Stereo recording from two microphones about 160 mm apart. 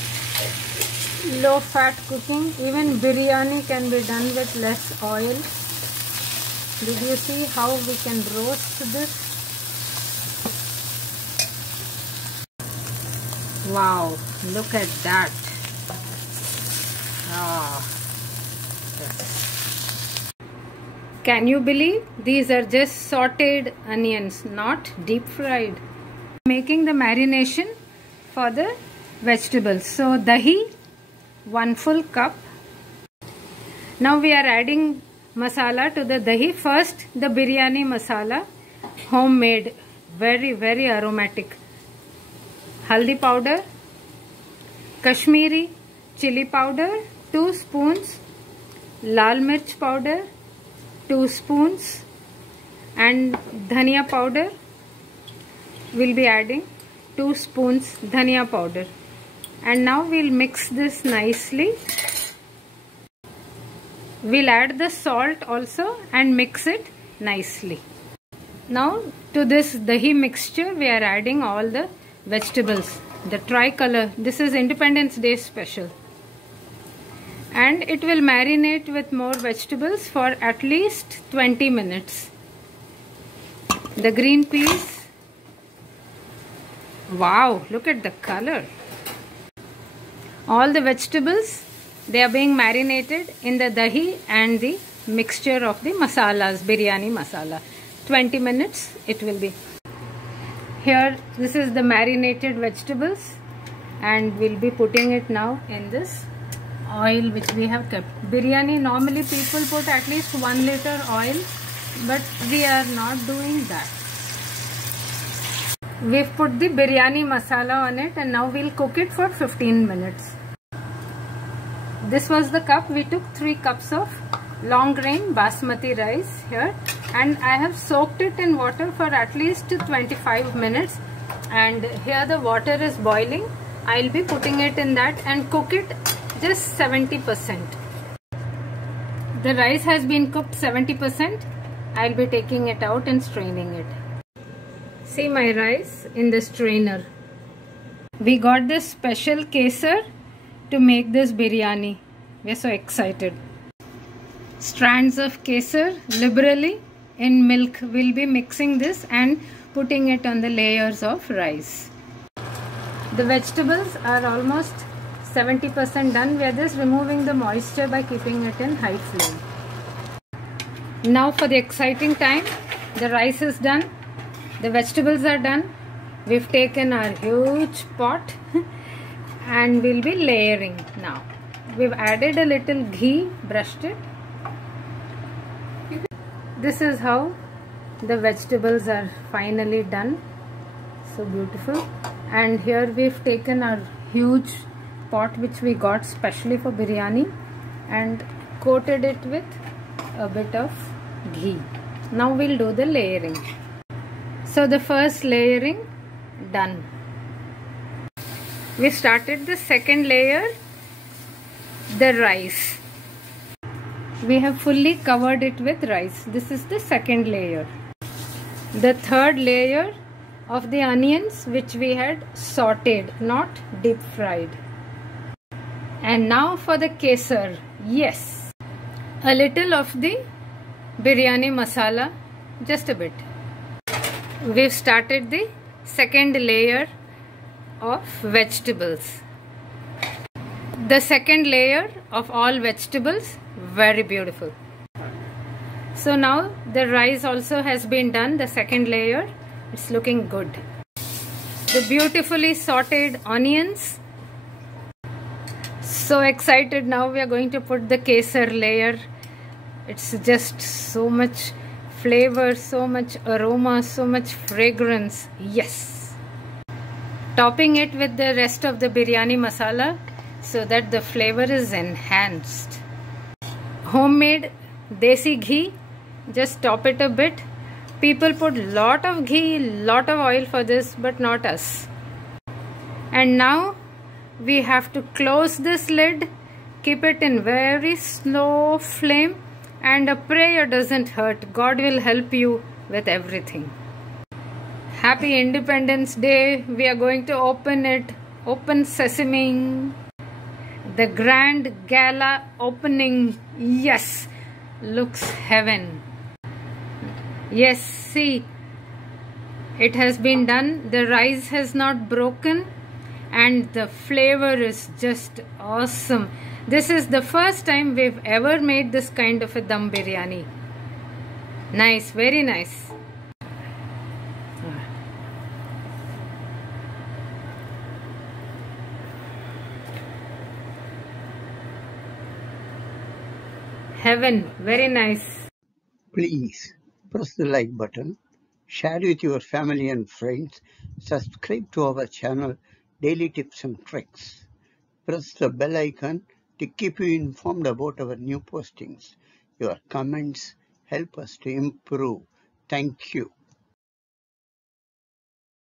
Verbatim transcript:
low fat cooking. Even biryani can be done with less oil. Did you see how we can roast this? Wow, look at that. Ah, yes. Can you believe these are just sauteed onions, not deep fried? Making the marination for the vegetables. So dahi, one full cup. Now we are adding masala to the dahi. First the biryani masala, homemade, very very aromatic. Haldi powder, Kashmiri chili powder, two spoons, lal mirch powder, two spoons, and dhania powder. We'll be adding two spoons dhania powder. And now we'll mix this nicely. We'll add the salt also and mix it nicely. Now to this dahi mixture we are adding all the vegetables. The tricolor, this is Independence Day special. And it will marinate with more vegetables for at least twenty minutes. The green peas. Wow, look at the color. All the vegetables, they are being marinated in the dahi and the mixture of the masalas, biryani masala. twenty minutes it will be. Here, this is the marinated vegetables, and we'll be putting it now in this oil which we have kept. Biryani, normally people put at least one liter oil, but we are not doing that. We've put the biryani masala on it, and now we'll cook it for fifteen minutes. This was the cup. We took three cups of long grain basmati rice here, and I have soaked it in water for at least twenty-five minutes, and here the water is boiling. I'll be putting it in that and cook it just seventy percent. The rice has been cooked seventy percent. I'll be taking it out and straining it. See my rice in the strainer. We got this special kesar to make this biryani. We're so excited. Strands of kesar liberally in milk. We'll be mixing this and putting it on the layers of rice. The vegetables are almost seventy percent done. We are just removing the moisture by keeping it in high flame. Now for the exciting time. The rice is done. The vegetables are done. We've taken our huge pot and we'll be layering now. We've added a little ghee, brushed it. This is how The vegetables are finally done. So beautiful. And here we've taken our huge pot which we got specially for biryani and coated it with a bit of ghee. Now we'll do the layering. So the first layering done. We started the second layer, the rice. We have fully covered it with rice. This is the second layer. The third layer of the onions which we had sauteed, not deep fried. And now for the kesar. Yes, a little of the biryani masala, just a bit. We've started the second layer of vegetables. The second layer of all vegetables, very beautiful. So now the rice also has been done, the second layer. It's looking good. The beautifully sauteed onions. So excited. Now we are going to put the kesar layer. It's just so much flavor, so much aroma, so much fragrance. Yes. Topping it with the rest of the biryani masala so that the flavor is enhanced. Homemade desi ghee. Just top it a bit. People put lot of ghee, lot of oil for this, but not us. And now we have to close this lid, keep it in very slow flame, and a prayer doesn't hurt. God will help you with everything. Happy Independence Day. We are going to open it. Open sesame. The grand gala opening. Yes, looks heaven. Yes, see, it has been done. The rice has not broken and the flavor is just awesome. This is the first time we've ever made this kind of a dum biryani. Nice, very nice. Heaven, very nice. Please press the like button, share with your family and friends, subscribe to our channel Daily Tips and Tricks. Press the bell icon to keep you informed about our new postings. Your comments help us to improve. Thank you.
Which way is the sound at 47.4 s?
15° right (ahead or behind).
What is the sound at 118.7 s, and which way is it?
Speech, 10° right (ahead or behind).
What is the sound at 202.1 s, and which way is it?
A woman's voice, 5° right (ahead or behind).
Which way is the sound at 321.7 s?
5° left (ahead or behind).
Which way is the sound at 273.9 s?
10° left (ahead or behind).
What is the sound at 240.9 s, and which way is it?
A woman's voice, 5° left (ahead or behind).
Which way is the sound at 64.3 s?
5° right (ahead or behind).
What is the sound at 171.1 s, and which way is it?
A woman's voice, centre (ahead or behind).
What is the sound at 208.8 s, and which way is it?
Speech, 5° left (ahead or behind).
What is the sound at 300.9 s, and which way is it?
A woman's voice, 10° left (ahead or behind).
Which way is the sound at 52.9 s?
10° right (ahead or behind).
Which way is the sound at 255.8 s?
Centre (ahead or behind).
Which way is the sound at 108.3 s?
20° right (ahead or behind).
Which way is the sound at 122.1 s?
10° left (ahead or behind).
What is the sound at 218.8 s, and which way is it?
A woman's voice, 5° right (ahead or behind).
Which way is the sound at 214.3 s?
10° right (ahead or behind).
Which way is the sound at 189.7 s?
15° right (ahead or behind).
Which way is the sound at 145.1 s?
Centre (ahead or behind).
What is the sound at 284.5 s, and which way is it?
A woman's voice, 10° left (ahead or behind).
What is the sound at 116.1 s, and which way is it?
A woman's voice, 15° right (ahead or behind).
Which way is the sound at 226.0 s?
10° right (ahead or behind).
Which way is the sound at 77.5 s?
5° left (ahead or behind).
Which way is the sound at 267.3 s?
10° left (ahead or behind).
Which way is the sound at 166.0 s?
15° right (ahead or behind).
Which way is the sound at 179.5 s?
15° right (ahead or behind).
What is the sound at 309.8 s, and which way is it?
A woman's voice, 5° left (ahead or behind).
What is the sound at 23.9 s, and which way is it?
A woman's voice, 5° left (ahead or behind).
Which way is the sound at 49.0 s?
15° right (ahead or behind).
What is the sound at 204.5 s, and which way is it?
Speech, 5° right (ahead or behind).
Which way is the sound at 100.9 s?
10° right (ahead or behind).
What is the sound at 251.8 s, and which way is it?
A woman's voice, 5° left (ahead or behind).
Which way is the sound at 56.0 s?
10° right (ahead or behind).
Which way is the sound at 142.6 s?
5° right (ahead or behind).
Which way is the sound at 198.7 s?
5° right (ahead or behind).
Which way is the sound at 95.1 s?
Centre (ahead or behind).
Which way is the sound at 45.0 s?
15° right (ahead or behind).